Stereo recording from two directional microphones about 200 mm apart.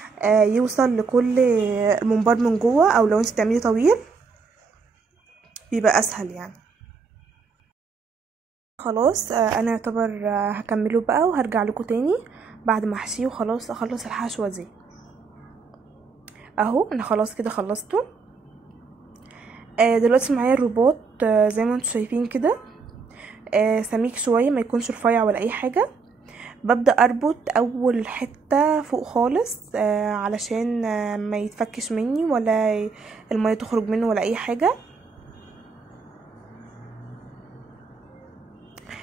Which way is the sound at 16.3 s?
5° right (ahead or behind).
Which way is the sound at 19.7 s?
5° right (ahead or behind).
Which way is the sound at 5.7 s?
Centre (ahead or behind).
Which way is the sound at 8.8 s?
20° right (ahead or behind).